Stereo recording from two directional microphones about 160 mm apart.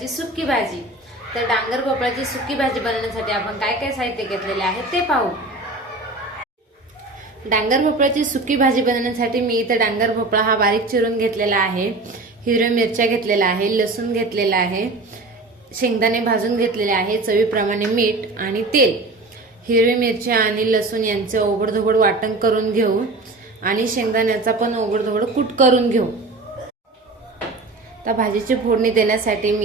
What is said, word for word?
सुकी भाजी। तर डांगर भोपळ्याची सुकी भाजी बनवण्यासाठी आपण काय काय साहित्य घेतलेले आहे ते पाहू। डांगर भोपळ्याची सुकी भाजी बनवण्यासाठी मी इथे डांगर भोपळा हा बारीक चिरून घेतलेला आहे, हिरव्या मिरच्या घेतलेला आहे, लसूण घेतलेला आहे, शेंगदाणे भाजून घेतलेले आहे, चवीप्रमाणे मीठ आणि तेल। हिरवी मिरच्या आणि लसूण यांचे ओबडधोबड वाटण करून घेऊ आणि शेंगदाण्याचा पण ओबडधोबड कूट करून घेऊ। तर भाजीची फोडणी देण्यासाठी मी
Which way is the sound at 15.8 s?
65° right (ahead or behind).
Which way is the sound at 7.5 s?
55° right (ahead or behind).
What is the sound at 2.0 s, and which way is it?
A woman's voice, 5° left (ahead or behind).